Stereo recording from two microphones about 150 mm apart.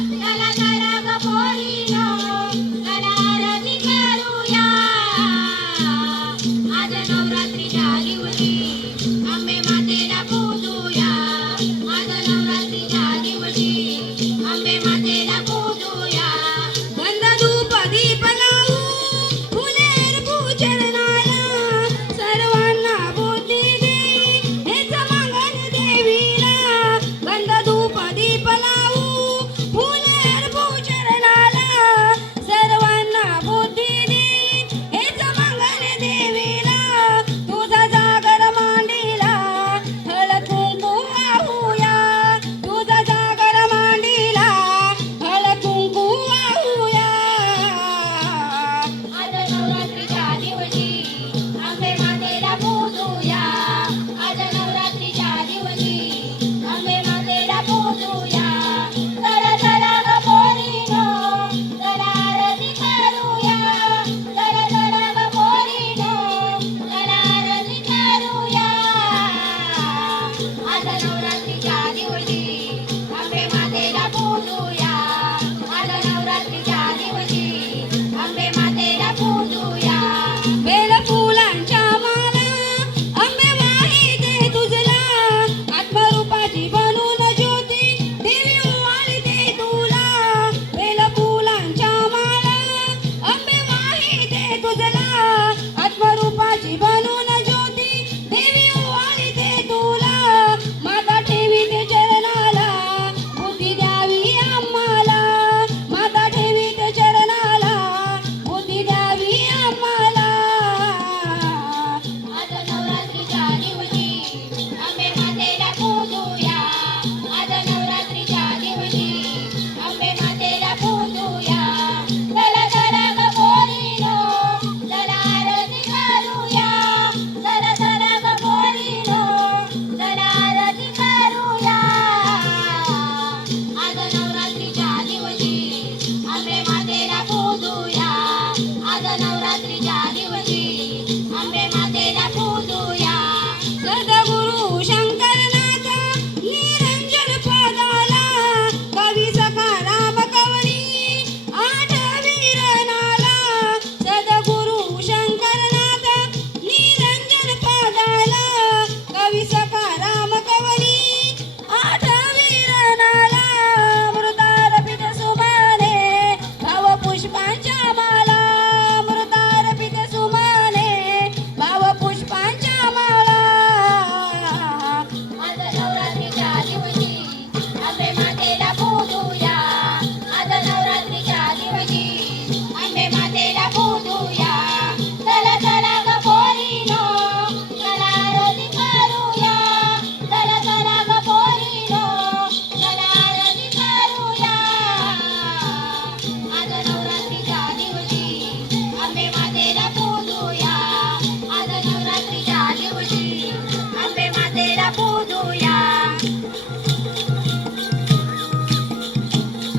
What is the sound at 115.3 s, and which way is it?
Music, 30° right (ahead or behind).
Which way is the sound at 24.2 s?
15° right (ahead or behind).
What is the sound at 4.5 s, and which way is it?
Music, 10° right (ahead or behind).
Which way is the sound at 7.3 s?
5° right (ahead or behind).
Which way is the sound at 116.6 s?
30° right (ahead or behind).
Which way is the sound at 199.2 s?
30° right (ahead or behind).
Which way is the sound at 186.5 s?
35° right (ahead or behind).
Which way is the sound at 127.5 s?
35° right (ahead or behind).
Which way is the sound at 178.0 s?
30° right (ahead or behind).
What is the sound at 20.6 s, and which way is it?
Music, 25° right (ahead or behind).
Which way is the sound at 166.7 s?
35° right (ahead or behind).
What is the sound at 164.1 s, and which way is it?
Music, 40° right (ahead or behind).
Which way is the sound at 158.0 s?
15° right (ahead or behind).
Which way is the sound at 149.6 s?
10° right (ahead or behind).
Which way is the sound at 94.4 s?
10° right (ahead or behind).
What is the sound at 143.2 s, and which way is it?
Music, 40° right (ahead or behind).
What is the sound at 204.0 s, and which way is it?
Music, 50° right (ahead or behind).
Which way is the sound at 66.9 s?
30° right (ahead or behind).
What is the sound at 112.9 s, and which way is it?
Music, 30° right (ahead or behind).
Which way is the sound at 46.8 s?
35° right (ahead or behind).